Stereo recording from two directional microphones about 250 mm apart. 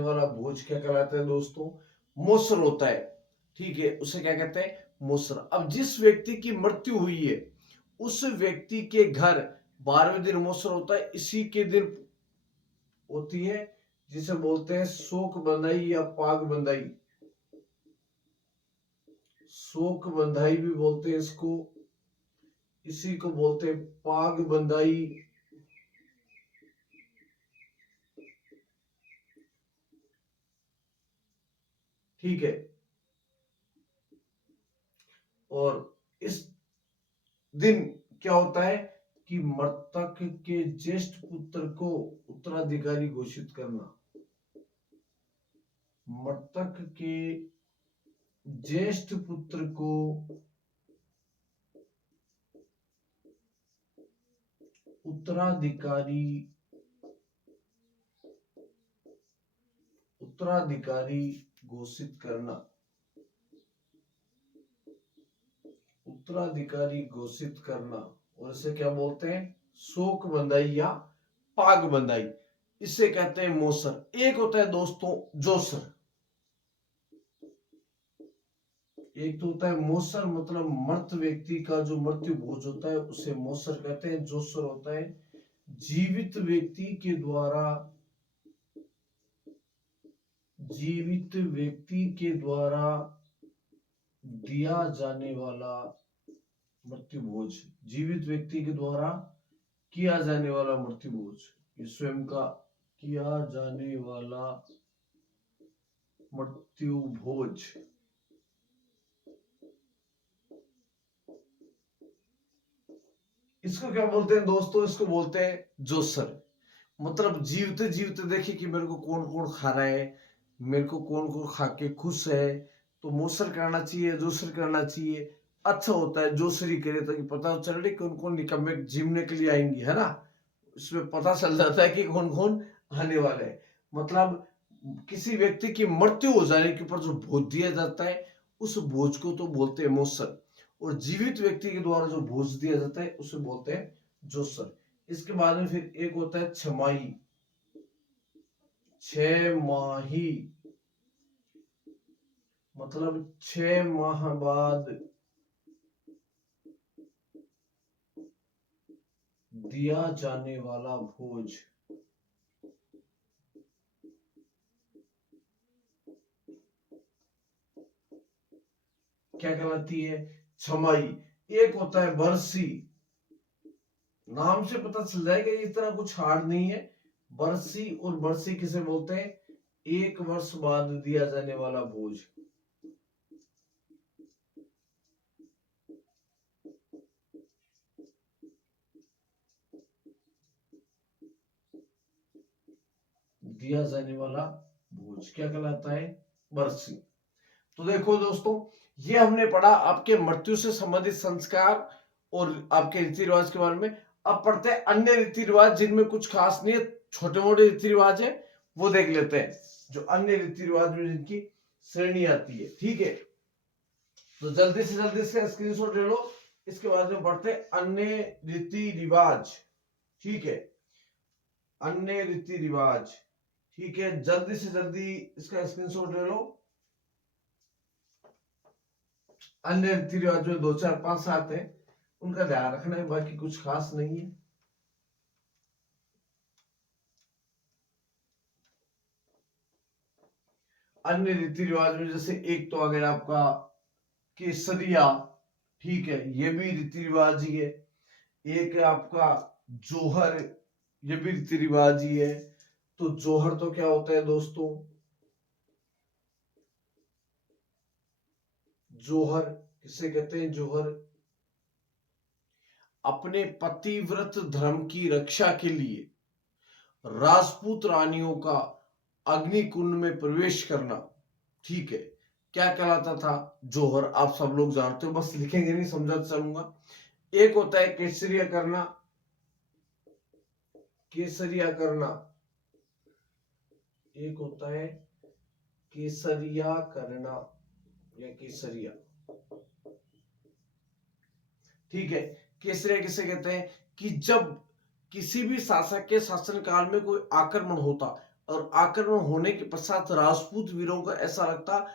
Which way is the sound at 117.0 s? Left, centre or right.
Centre.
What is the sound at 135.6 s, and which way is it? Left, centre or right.
A man's voice, centre.